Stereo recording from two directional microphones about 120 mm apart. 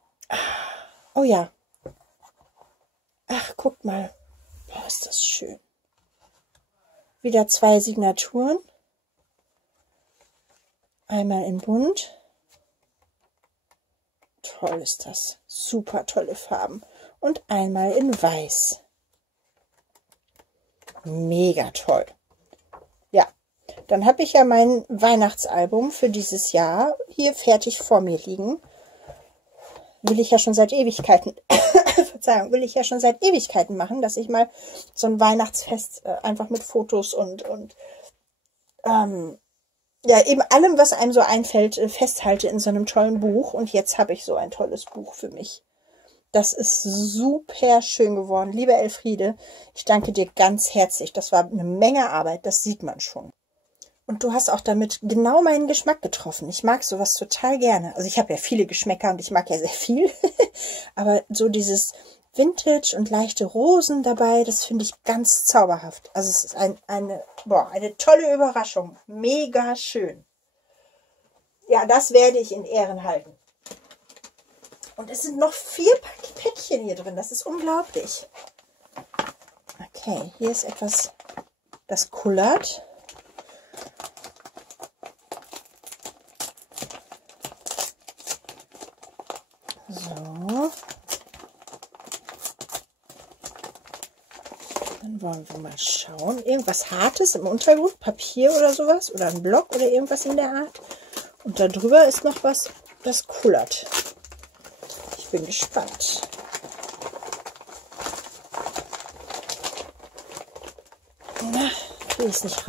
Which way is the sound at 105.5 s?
60° right (ahead or behind).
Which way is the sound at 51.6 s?
30° right (ahead or behind).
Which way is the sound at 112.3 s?
55° right (ahead or behind).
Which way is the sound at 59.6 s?
45° right (ahead or behind).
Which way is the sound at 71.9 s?
75° left (ahead or behind).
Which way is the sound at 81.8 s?
25° right (ahead or behind).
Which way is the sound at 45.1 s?
55° right (ahead or behind).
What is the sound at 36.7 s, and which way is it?
A woman's voice, 60° right (ahead or behind).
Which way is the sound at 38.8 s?
40° right (ahead or behind).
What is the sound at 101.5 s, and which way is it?
Speech, 70° right (ahead or behind).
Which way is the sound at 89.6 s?
30° right (ahead or behind).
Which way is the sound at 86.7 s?
Centre (ahead or behind).